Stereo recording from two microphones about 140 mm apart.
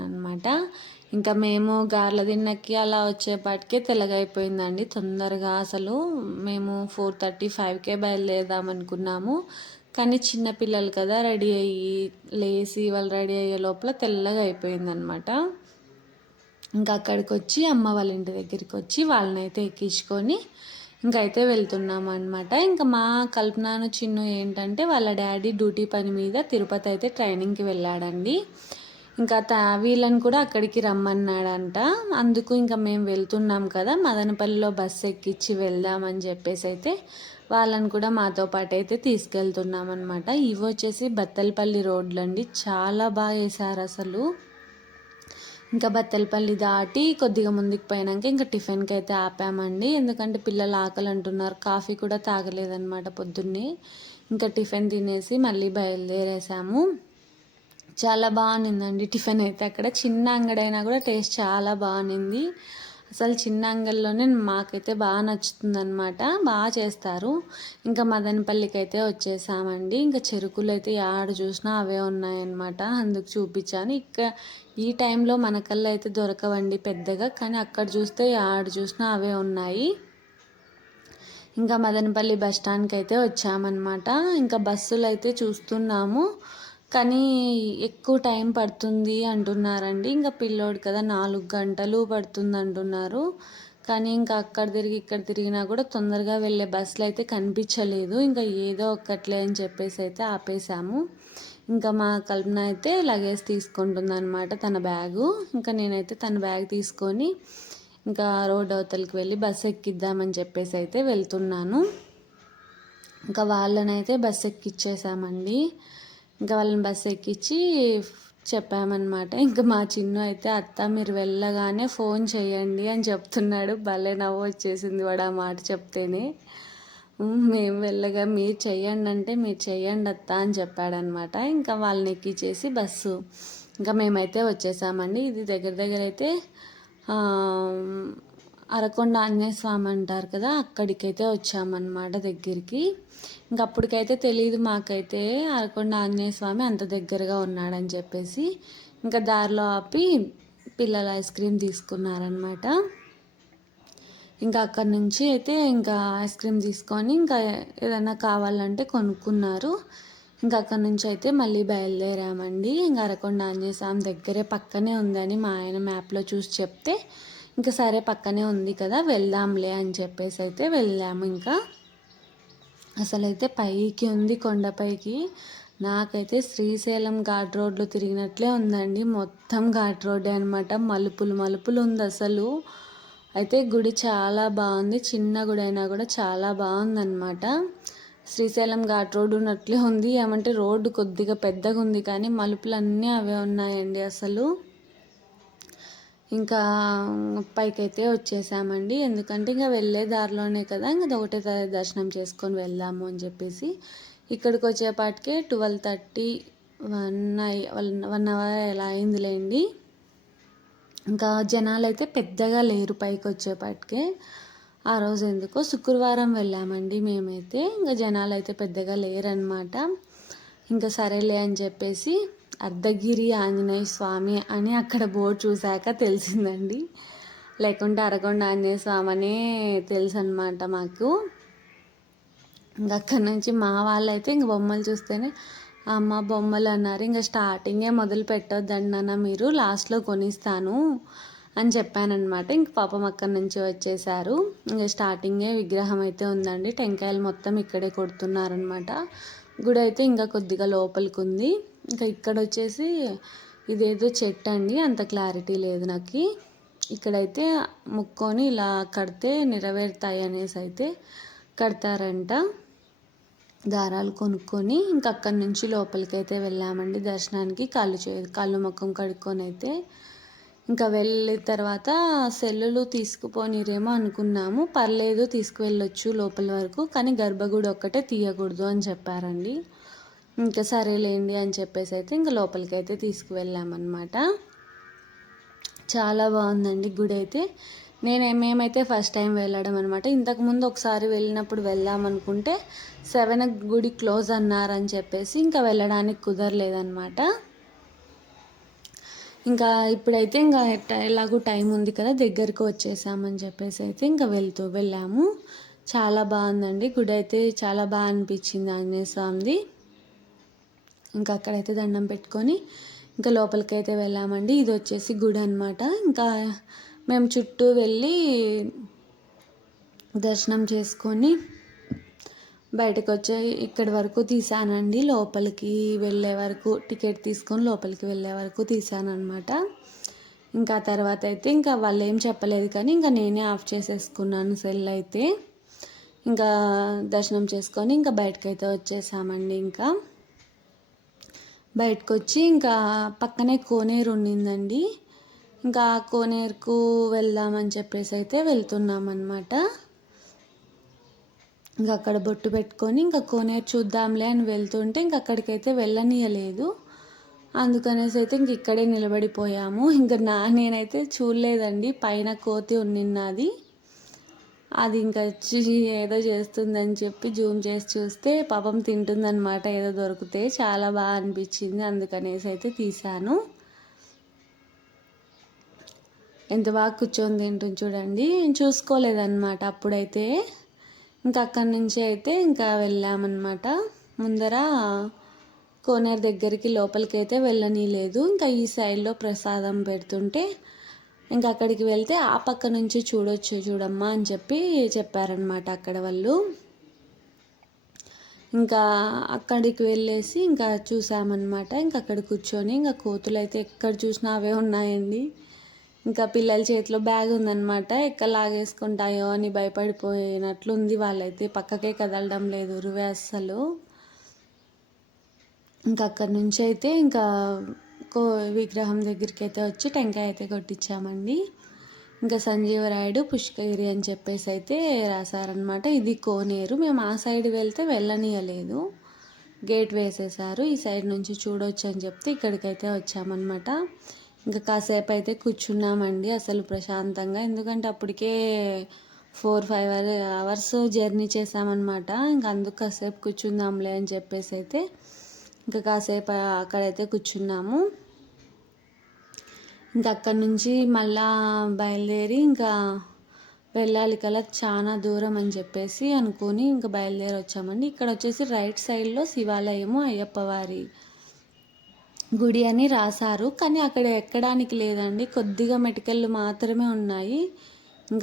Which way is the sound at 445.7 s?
40° right (ahead or behind).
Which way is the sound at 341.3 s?
40° right (ahead or behind).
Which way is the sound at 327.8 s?
35° right (ahead or behind).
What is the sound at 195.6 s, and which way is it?
Speech, 35° right (ahead or behind).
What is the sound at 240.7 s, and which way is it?
Speech, 20° right (ahead or behind).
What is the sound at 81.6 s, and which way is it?
A woman's voice, 35° right (ahead or behind).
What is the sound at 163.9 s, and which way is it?
Speech, 35° right (ahead or behind).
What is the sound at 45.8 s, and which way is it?
A woman's voice, 35° right (ahead or behind).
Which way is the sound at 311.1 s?
35° right (ahead or behind).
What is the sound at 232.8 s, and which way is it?
Speech, 35° right (ahead or behind).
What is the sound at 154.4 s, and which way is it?
A woman's voice, 40° right (ahead or behind).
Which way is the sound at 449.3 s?
40° right (ahead or behind).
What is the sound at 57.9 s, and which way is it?
A woman's voice, 35° right (ahead or behind).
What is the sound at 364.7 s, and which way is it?
Speech, 40° right (ahead or behind).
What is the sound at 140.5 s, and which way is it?
A woman's voice, 35° right (ahead or behind).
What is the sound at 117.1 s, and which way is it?
A woman's voice, 30° right (ahead or behind).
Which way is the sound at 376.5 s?
35° right (ahead or behind).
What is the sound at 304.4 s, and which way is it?
Speech, 35° right (ahead or behind).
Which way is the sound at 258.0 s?
30° right (ahead or behind).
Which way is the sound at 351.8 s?
40° right (ahead or behind).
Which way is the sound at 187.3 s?
35° right (ahead or behind).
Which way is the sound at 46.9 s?
35° right (ahead or behind).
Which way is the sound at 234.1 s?
30° right (ahead or behind).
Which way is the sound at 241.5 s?
35° right (ahead or behind).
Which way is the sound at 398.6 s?
35° right (ahead or behind).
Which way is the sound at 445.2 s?
20° right (ahead or behind).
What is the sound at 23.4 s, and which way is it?
A woman's voice, 35° right (ahead or behind).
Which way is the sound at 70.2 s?
30° right (ahead or behind).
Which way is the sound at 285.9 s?
30° right (ahead or behind).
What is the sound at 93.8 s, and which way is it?
A woman's voice, 35° right (ahead or behind).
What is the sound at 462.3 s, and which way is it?
A woman's voice, 40° right (ahead or behind).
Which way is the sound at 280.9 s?
30° right (ahead or behind).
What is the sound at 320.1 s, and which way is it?
Speech, 35° right (ahead or behind).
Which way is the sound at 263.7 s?
25° right (ahead or behind).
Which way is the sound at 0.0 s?
40° right (ahead or behind).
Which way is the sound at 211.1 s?
30° right (ahead or behind).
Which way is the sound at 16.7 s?
40° right (ahead or behind).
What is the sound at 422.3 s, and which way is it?
Speech, 35° right (ahead or behind).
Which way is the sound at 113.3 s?
30° right (ahead or behind).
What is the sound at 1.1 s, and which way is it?
Speech, 40° right (ahead or behind).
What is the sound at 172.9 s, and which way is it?
Speech, 35° right (ahead or behind).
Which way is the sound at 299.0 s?
30° right (ahead or behind).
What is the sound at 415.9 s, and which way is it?
Speech, 40° right (ahead or behind).